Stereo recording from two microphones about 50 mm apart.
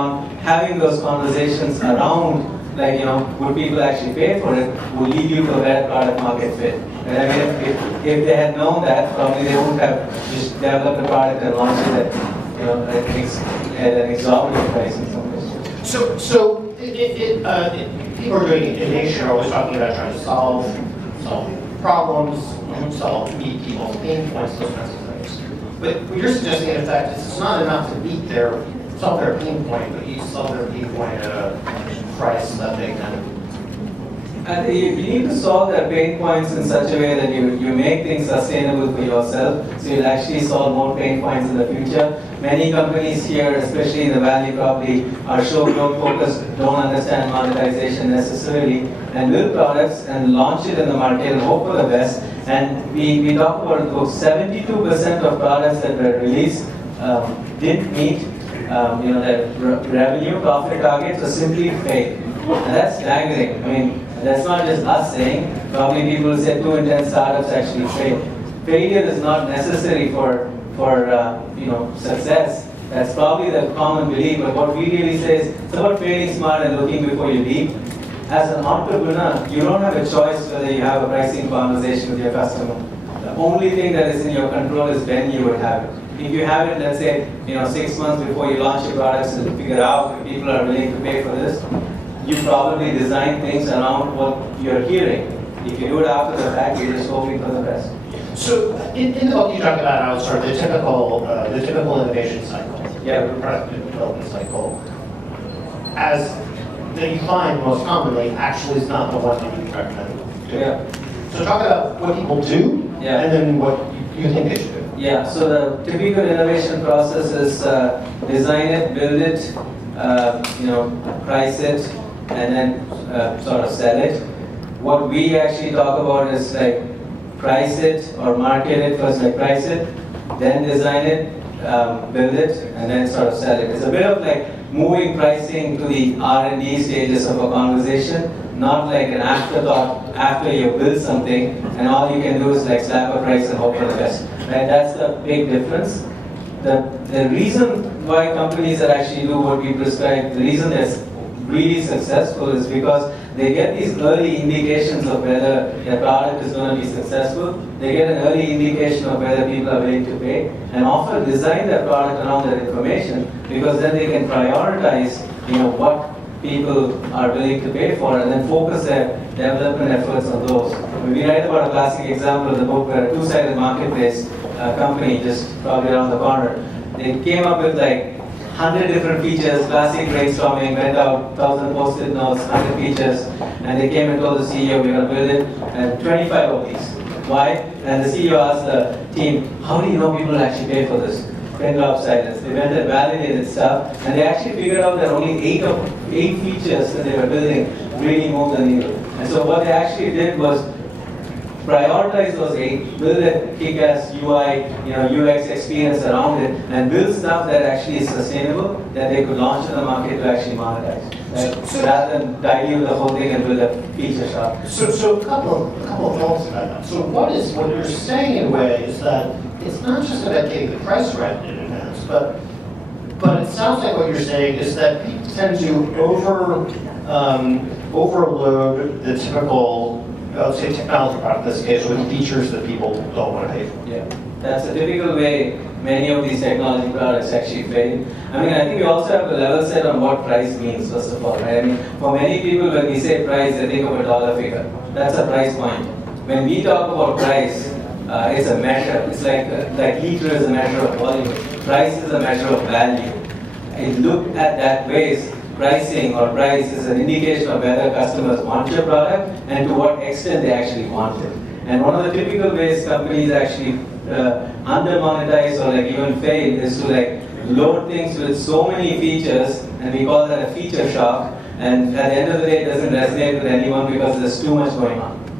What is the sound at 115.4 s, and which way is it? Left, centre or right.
Speech, right.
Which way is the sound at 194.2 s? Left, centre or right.
Centre.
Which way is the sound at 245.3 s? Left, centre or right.
Centre.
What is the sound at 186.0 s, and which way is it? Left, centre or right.
A man's voice, centre.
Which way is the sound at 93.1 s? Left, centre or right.
Centre.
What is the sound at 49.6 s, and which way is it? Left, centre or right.
A man's voice, centre.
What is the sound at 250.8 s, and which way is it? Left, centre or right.
A man's voice, left.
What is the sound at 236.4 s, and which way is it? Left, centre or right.
Speech, centre.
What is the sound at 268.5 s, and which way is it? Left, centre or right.
A man's voice, centre.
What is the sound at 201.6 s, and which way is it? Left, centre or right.
A man's voice, centre.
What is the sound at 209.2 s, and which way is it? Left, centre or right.
A man's voice, centre.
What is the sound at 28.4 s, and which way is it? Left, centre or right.
A man's voice, centre.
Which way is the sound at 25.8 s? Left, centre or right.
Centre.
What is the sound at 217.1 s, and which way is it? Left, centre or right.
A man's voice, centre.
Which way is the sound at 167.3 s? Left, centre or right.
Centre.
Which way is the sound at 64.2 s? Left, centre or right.
Centre.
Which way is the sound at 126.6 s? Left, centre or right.
Right.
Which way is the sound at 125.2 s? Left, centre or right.
Centre.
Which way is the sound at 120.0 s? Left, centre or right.
Centre.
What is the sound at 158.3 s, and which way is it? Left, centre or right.
A man's voice, centre.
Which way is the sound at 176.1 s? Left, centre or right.
Centre.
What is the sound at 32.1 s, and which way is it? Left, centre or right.
A man's voice, centre.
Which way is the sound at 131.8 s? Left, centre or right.
Centre.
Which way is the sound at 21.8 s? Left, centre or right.
Centre.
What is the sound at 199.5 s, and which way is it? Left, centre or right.
A man's voice, centre.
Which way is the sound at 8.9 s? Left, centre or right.
Centre.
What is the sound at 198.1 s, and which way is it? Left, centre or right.
A man's voice, centre.